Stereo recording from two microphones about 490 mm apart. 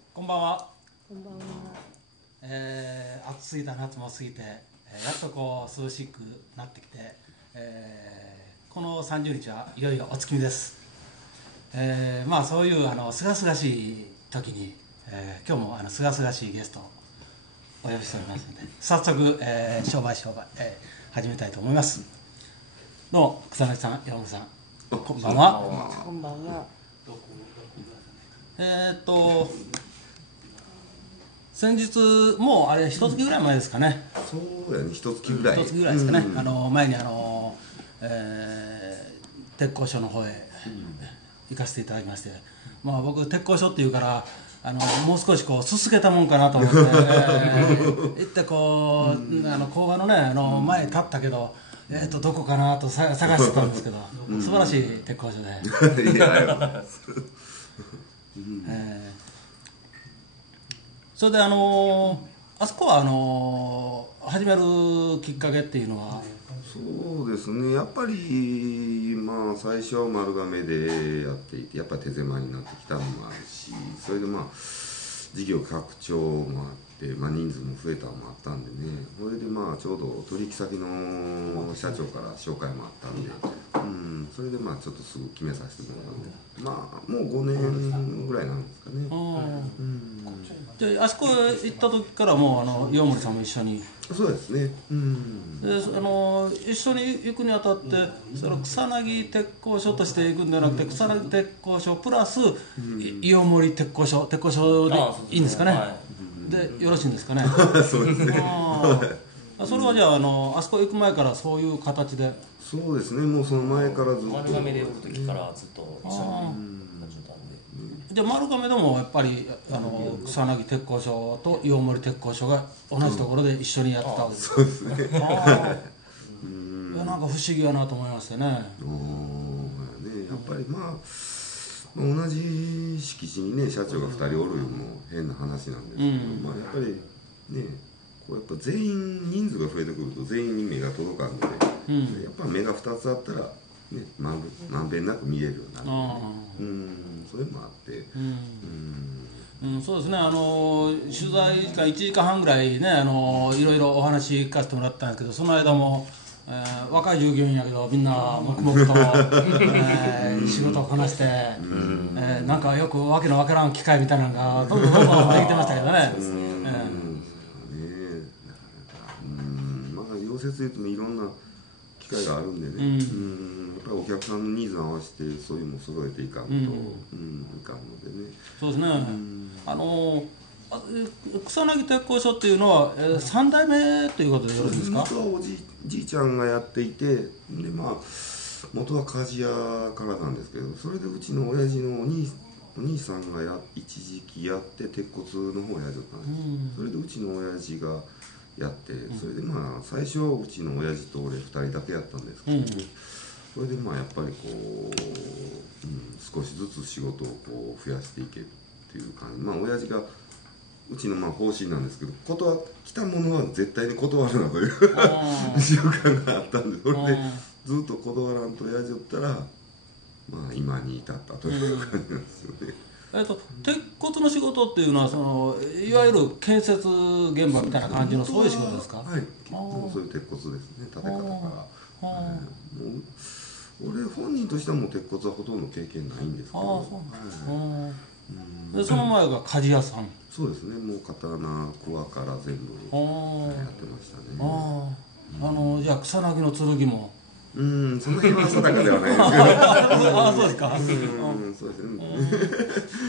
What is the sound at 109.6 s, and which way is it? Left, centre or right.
Speech, right.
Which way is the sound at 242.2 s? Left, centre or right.
Left.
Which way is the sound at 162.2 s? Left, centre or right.
Right.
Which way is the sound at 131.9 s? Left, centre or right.
Left.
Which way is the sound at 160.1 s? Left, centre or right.
Right.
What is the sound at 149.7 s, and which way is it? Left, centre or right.
Mantra, right.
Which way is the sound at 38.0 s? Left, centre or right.
Right.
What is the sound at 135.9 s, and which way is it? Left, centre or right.
Speech, right.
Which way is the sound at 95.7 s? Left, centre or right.
Right.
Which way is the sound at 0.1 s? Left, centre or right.
Right.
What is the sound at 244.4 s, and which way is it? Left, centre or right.
A man's voice, right.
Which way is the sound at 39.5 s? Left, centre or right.
Right.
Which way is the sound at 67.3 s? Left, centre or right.
Left.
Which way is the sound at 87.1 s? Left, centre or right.
Left.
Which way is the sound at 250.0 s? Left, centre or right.
Right.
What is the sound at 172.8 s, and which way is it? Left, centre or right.
A man's voice, right.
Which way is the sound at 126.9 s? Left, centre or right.
Right.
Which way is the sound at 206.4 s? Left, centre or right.
Left.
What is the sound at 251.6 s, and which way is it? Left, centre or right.
A man's voice, left.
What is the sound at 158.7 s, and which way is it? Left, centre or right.
Speech, left.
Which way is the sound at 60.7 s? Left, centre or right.
Right.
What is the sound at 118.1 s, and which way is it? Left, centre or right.
Speech, right.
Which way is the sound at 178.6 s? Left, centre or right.
Right.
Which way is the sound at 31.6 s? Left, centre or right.
Right.